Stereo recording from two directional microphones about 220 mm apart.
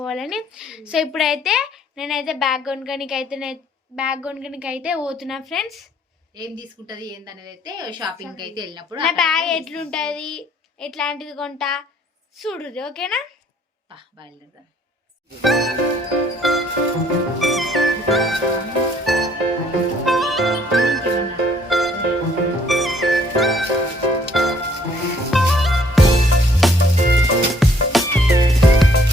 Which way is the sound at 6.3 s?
20° right (ahead or behind).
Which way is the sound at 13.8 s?
25° right (ahead or behind).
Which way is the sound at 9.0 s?
Centre (ahead or behind).